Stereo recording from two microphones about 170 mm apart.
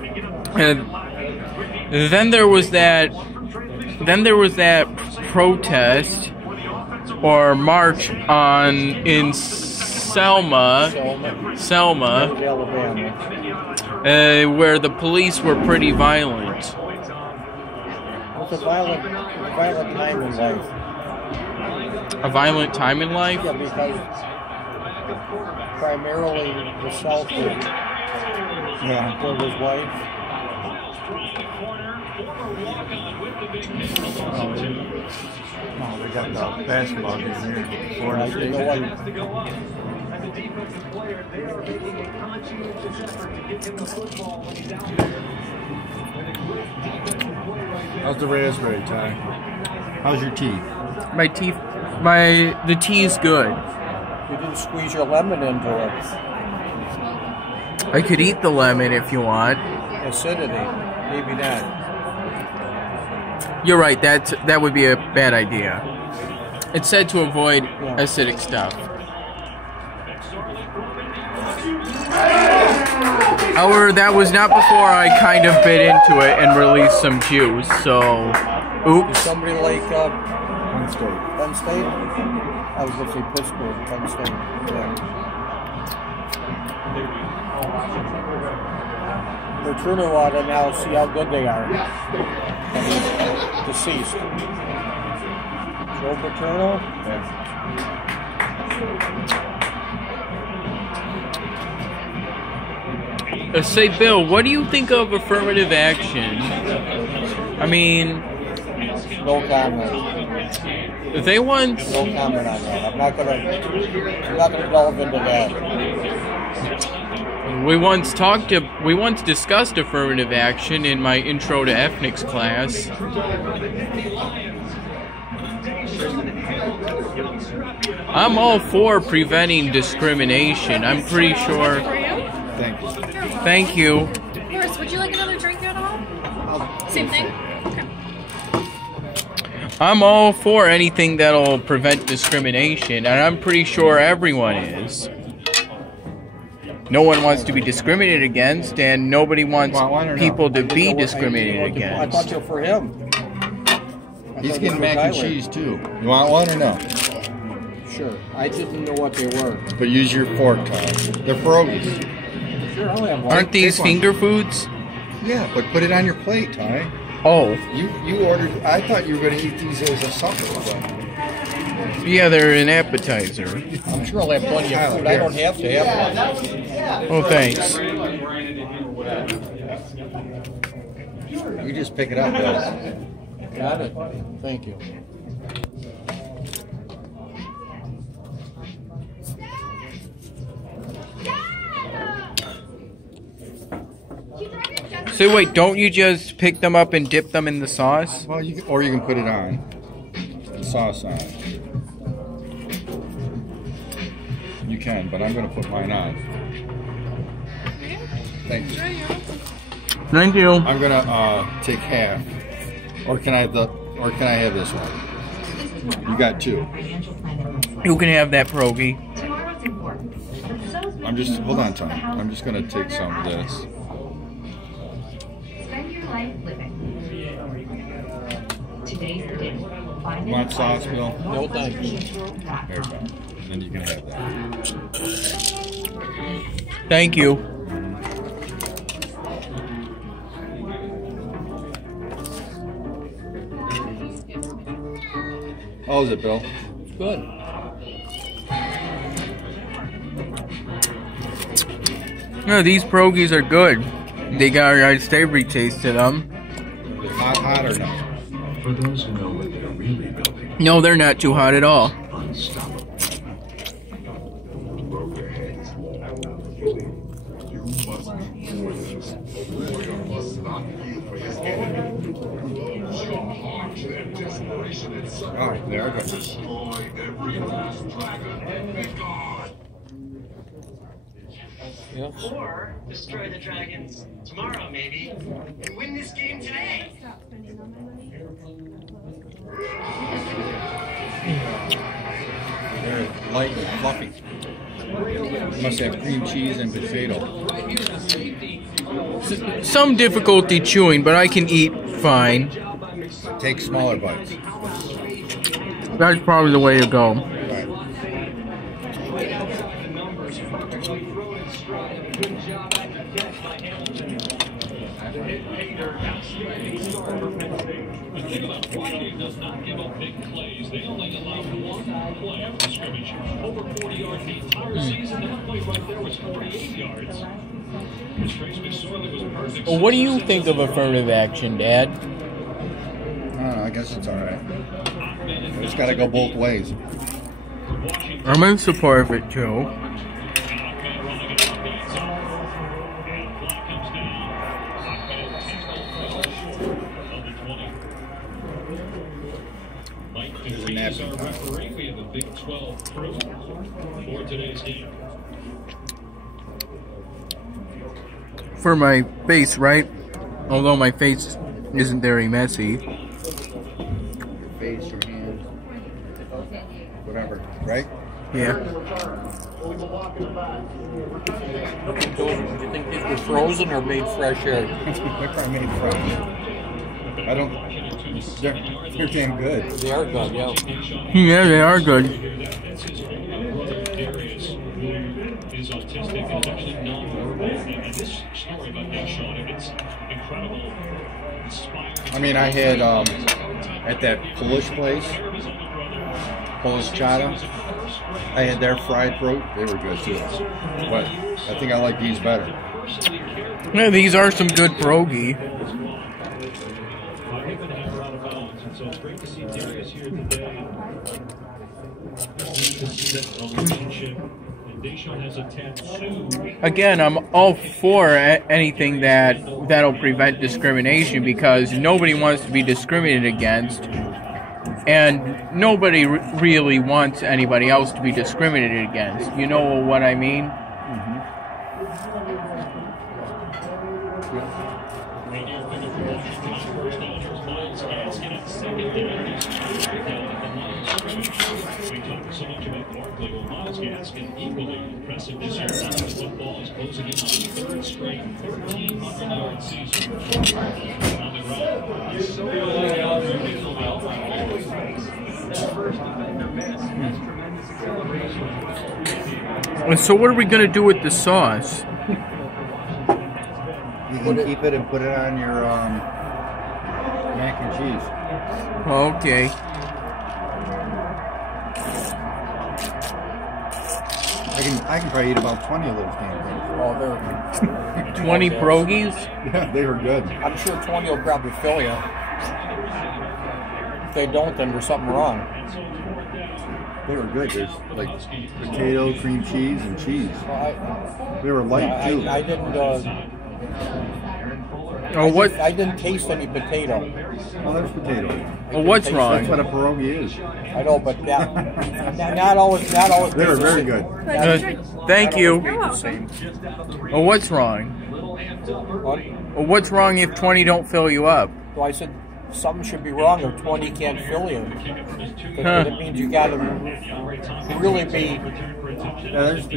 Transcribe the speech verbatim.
And then there was that. Then there was that protest or march on in Selma, Selma, Selma uh, where the police were pretty violent. It was a violent, violent time in life. A violent time in life? Yeah, because primarily the South was, yeah, for his wife. Um, no, we got the basketball game here. Florida State. You know what? As a defensive player, they are making a conscientious effort to get him the football when he's out there. How's the raspberry, Ty? How's your tea? My tea, my the tea is good. You didn't squeeze your lemon into it. I could eat the lemon if you want. Acidity, maybe not. You're right. That that would be a bad idea. It's said to avoid yeah. acidic stuff. However, that was not before I kind of bit into it and released some juice. So, oops. Is somebody like uh, Penn State? Penn State? I was going to say Pittsburgh. Penn State. Yeah. They're turning a lot now. See how good they are. Deceased. Joe Paterno? Yeah. Uh, say, Bill, what do you think of affirmative action? I mean... No comment. They want... No comment on that. I'm not gonna... I'm not gonna delve into that. We once talked to, we once discussed affirmative action in my intro to ethnics class. I'm all for preventing discrimination. I'm pretty sure. Thank you. Thank you. Boris, would you like another drink at all? Same thing? Okay. I'm all for anything that'll prevent discrimination, and I'm pretty sure everyone is. No one wants to be discriminated against, and nobody wants well, people to be discriminated against. I thought you were for him. He's getting mac and cheese, too. You want one or no? Sure. I didn't know what they were. But use your fork, Todd. They're pierogies. Sure, I'll have one. Aren't these finger foods? Yeah, but put it on your plate, Ty. Oh. You you ordered... I thought you were going to eat these as a supper. Yeah, they're an appetizer. I'm sure I'll have plenty of food. I don't have to have one. Oh, thanks. You just pick it up, guys. Got it. Thank you. So wait, don't you just pick them up and dip them in the sauce? Well, you can, or you can put it on. The sauce on. You can, but I'm going to put mine on. Thank you. Thank you. I'm going to uh, take half. Or can I have the or can I have this one? You got two. You can have that pierogi. I'm just hold on, Tom. I'm just going to take some of this. Want sauce, Bill? No, thank you. There you go. Then you can have that. Thank you. How is it, Bill? It's good. No, these pierogies are good. They got a nice savory taste to them. Hot, hot or not? For those who know what they're really building. No, they're not too hot at all. Unstoppable. Above their heads. You must be for this. Warrior must not yield for his enemy. Close your heart to their desperation and suffering. All right, there I go. Destroy every last dragon and God. Yeah. Or destroy the dragons tomorrow, maybe, and win this game today. They're light and fluffy. Must have cream cheese and potato. Some difficulty chewing, but I can eat fine. Take smaller bites. That's probably the way to go. Does not give up big plays. They only allow one play after scrimmage. Over forty yards the entire season. That play right there was forty-eight yards. Well, what do you think of affirmative action, Dad? Uh, I guess it's alright. It's got to go both ways. I'm in support of it, too. He's our referee. We have a Big twelve crew for today's game. For my face, right? Although my face isn't very messy. Your face, your hands, whatever, right? Yeah. Do you think these were frozen or made fresh here? They're probably made fresh. I don't. They're, they're damn good. They are good, yeah. Yeah, they are good. Is autistic and actually nonverbal. And this story about Big Sean, it's incredible, inspiring. I mean, I had um at that Polish place, Polish Chata, I had their fried throat. They were good too. But I think I like these better. Yeah, these are some good pierogi. So it's great to see Darius here today. Relationship. Again, I'm all for anything that that'll prevent discrimination because nobody wants to be discriminated against, and nobody re really wants anybody else to be discriminated against. You know what I mean? Mm-hmm. Gaskin equally impressive this year. Football is closing in on the third straight thirteen hundred yard season on the ground. He's so good. So what are we going to do with the sauce? You can keep it and put it on your um, mac and cheese. Okay. I can I can probably eat about twenty of those things. Oh, they're twenty pierogies? Yeah, they were good. I'm sure twenty will probably fill you. If they don't, then there's something wrong. They were good. There's like potato, cream cheese, and cheese. Well, I, they were light yeah, too. I, I didn't. Uh, oh, what? I, I didn't taste any potato. Oh, there's potato. Well, what's wrong? That's what a pierogi is. I know, but that, not always. Not always. They were very good. Uh, thank you. Well, what's wrong? What? Well, what's wrong if twenty don't fill you up? Well, I said something should be wrong if twenty can't fill you. Huh. It means you got to really be. Yeah,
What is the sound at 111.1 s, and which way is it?
A man's voice, centre (ahead or behind).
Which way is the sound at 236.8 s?
Centre (ahead or behind).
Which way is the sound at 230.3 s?
90° right.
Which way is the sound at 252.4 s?
10° right (ahead or behind).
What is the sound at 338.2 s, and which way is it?
Speech, 25° right (ahead or behind).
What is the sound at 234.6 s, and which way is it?
Music, 30° right (ahead or behind).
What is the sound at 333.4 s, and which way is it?
Speech, 70° right (ahead or behind).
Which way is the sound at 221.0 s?
70° right (ahead or behind).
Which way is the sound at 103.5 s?
5° right (ahead or behind).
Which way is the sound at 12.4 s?
20° left (ahead or behind).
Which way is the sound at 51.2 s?
15° left (ahead or behind).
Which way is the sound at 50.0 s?
55° right (ahead or behind).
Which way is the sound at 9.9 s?
Centre (ahead or behind).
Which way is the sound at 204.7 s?
70° right (ahead or behind).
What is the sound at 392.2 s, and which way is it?
Speech, 90° right.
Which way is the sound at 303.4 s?
75° right (ahead or behind).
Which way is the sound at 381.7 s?
25° right (ahead or behind).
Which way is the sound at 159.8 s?
65° right (ahead or behind).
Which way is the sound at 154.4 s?
65° right (ahead or behind).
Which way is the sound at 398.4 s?
85° right.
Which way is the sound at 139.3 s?
5° right (ahead or behind).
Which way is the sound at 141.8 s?
Centre (ahead or behind).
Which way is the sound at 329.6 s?
30° right (ahead or behind).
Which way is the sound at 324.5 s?
25° right (ahead or behind).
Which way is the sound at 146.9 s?
15° right (ahead or behind).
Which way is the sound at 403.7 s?
5° left (ahead or behind).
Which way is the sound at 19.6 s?
20° left (ahead or behind).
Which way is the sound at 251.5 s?
25° right (ahead or behind).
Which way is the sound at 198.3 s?
65° right (ahead or behind).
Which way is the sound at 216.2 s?
75° right (ahead or behind).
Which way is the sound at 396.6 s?
85° right.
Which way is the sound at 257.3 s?
80° right.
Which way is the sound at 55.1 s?
15° left (ahead or behind).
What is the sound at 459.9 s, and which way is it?
Speech, 15° left (ahead or behind).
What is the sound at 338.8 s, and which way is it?
Speech, 15° right (ahead or behind).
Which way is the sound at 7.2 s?
10° right (ahead or behind).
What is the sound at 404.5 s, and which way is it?
Speech, 20° left (ahead or behind).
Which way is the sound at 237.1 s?
15° right (ahead or behind).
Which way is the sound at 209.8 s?
20° right (ahead or behind).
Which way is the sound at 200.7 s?
90° right.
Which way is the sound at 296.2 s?
70° right (ahead or behind).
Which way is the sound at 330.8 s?
40° right (ahead or behind).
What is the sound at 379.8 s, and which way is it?
Speech, 30° right (ahead or behind).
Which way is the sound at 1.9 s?
Centre (ahead or behind).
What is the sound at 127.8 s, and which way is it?
A man's voice, 5° right (ahead or behind).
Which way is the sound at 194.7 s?
5° right (ahead or behind).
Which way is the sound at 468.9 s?
20° left (ahead or behind).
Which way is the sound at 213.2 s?
65° right (ahead or behind).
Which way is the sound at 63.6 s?
20° left (ahead or behind).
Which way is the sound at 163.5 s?
Centre (ahead or behind).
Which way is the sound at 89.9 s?
30° left (ahead or behind).